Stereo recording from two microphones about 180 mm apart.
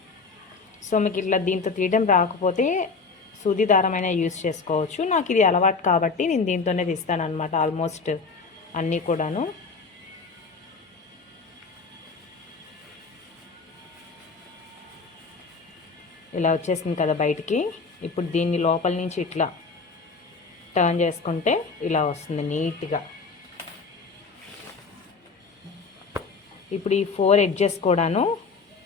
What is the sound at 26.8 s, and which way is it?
A woman's voice, 35° left (ahead or behind).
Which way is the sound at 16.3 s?
40° left (ahead or behind).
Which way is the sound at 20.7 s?
40° left (ahead or behind).